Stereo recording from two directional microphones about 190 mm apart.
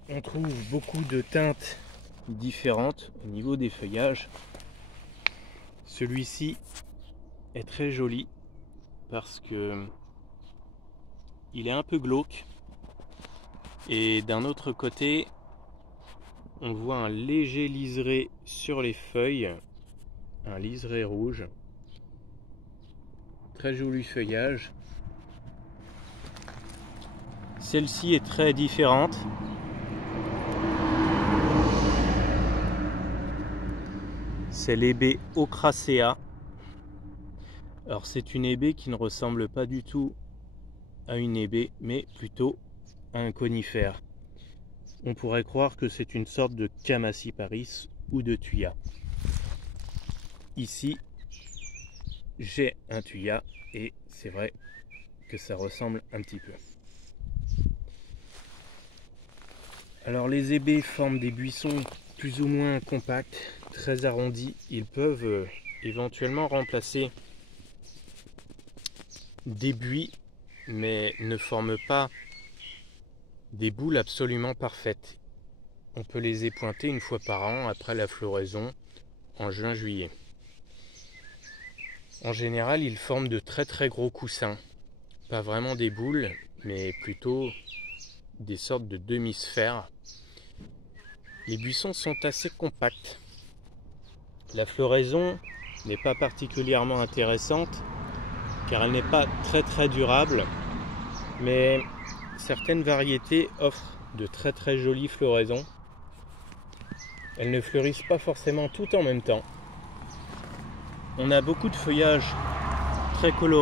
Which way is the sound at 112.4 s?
5° left (ahead or behind).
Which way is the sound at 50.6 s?
40° left (ahead or behind).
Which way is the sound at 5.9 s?
45° left (ahead or behind).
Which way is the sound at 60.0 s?
40° left (ahead or behind).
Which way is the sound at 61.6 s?
25° left (ahead or behind).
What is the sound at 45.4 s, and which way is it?
Speech, 50° left (ahead or behind).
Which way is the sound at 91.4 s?
25° left (ahead or behind).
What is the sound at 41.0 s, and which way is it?
Speech, 25° left (ahead or behind).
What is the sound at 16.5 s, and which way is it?
Speech, 30° left (ahead or behind).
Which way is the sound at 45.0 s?
55° left (ahead or behind).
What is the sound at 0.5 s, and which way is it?
Speech, 45° left (ahead or behind).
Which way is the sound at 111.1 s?
30° left (ahead or behind).